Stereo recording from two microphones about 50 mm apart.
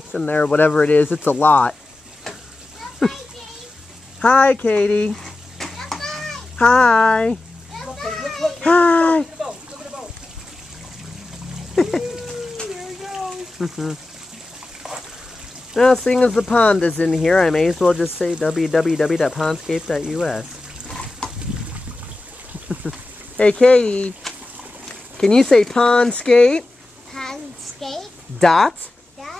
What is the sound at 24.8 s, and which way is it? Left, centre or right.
Speech, centre.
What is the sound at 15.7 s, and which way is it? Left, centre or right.
Speech, centre.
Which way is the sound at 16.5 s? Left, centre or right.
Left.